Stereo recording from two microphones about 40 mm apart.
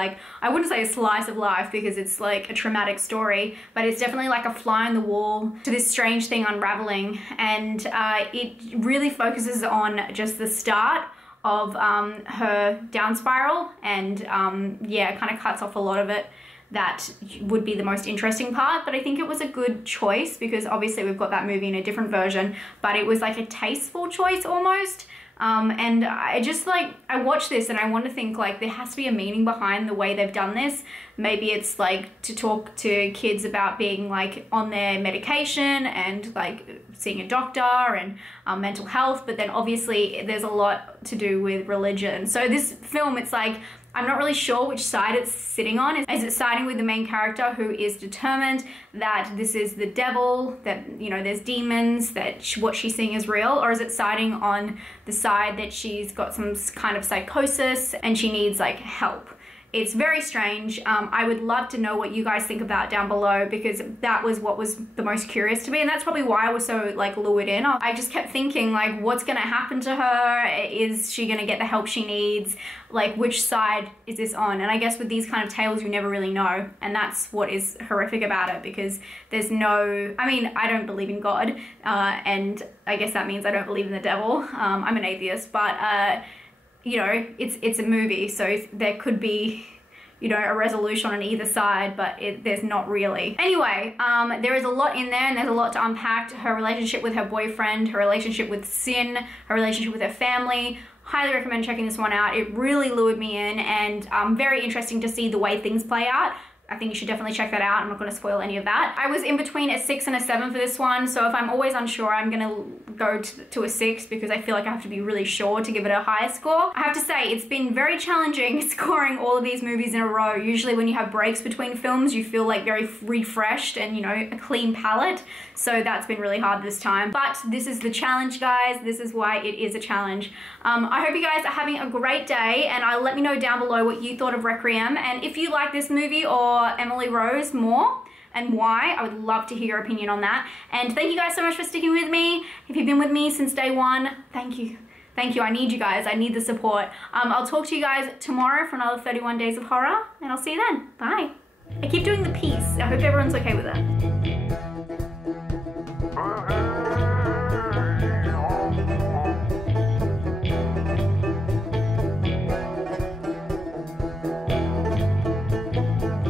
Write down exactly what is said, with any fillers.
Like, I wouldn't say a slice of life because it's like a traumatic story, but it's definitely like a fly on the wall to this strange thing unraveling. And uh, it really focuses on just the start of um, her down spiral, and um, yeah, kind of cuts off a lot of it that would be the most interesting part. But I think it was a good choice because obviously we've got that movie in a different version, but it was like a tasteful choice almost. Um, and I just like, I watch this and I want to think like there has to be a meaning behind the way they've done this. Maybe it's like to talk to kids about being like on their medication and like seeing a doctor and um, mental health, but then obviously there's a lot to do with religion. So this film, it's like, I'm not really sure which side it's sitting on. Is it siding with the main character who is determined that this is the devil, that, you know, there's demons, that she, what she's seeing is real? Or is it siding on the side that she's got some kind of psychosis and she needs like help? It's very strange. Um, I would love to know what you guys think about down below, because that was what was the most curious to me, and that's probably why I was so like lured in. I just kept thinking like, what's gonna happen to her? Is she gonna get the help she needs? Like, which side is this on? And I guess with these kind of tales, you never really know, and that's what is horrific about it, because there's no, I mean, I don't believe in God, uh, and I guess that means I don't believe in the devil. Um, I'm an atheist, but uh, you know, it's it's a movie, so there could be, you know, a resolution on either side, but it, there's not really. Anyway, um, there is a lot in there and there's a lot to unpack. Her relationship with her boyfriend, her relationship with sin, her relationship with her family. Highly recommend checking this one out. It really lured me in, and um, very interesting to see the way things play out. I think you should definitely check that out. I'm not gonna spoil any of that. I was in between a six and a seven for this one, so if I'm always unsure, I'm gonna go to, to a six because I feel like I have to be really sure to give it a higher score. I have to say, it's been very challenging scoring all of these movies in a row. Usually when you have breaks between films, you feel like very refreshed and, you know, a clean palette. So that's been really hard this time. But this is the challenge, guys. This is why it is a challenge. Um, I hope you guys are having a great day, and uh, let me know down below what you thought of Requiem, and if you like this movie or Emily Rose more and why. I would love to hear your opinion on that. And thank you guys so much for sticking with me. If you've been with me since day one, thank you. Thank you. I need you guys. I need the support. Um, I'll talk to you guys tomorrow for another thirty-one Days of Horror, and I'll see you then. Bye. I keep doing the peace. I hope everyone's okay with it.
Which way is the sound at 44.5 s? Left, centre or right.
Centre.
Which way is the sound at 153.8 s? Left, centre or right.
Centre.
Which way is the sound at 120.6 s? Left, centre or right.
Centre.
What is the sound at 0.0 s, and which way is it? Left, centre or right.
Speech, centre.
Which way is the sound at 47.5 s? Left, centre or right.
Centre.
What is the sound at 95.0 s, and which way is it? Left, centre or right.
A woman's voice, centre.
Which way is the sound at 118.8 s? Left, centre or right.
Centre.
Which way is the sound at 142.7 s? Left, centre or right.
Centre.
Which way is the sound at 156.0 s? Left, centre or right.
Centre.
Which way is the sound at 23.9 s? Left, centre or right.
Centre.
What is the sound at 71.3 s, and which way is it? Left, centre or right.
A woman's voice, centre.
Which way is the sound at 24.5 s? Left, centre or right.
Centre.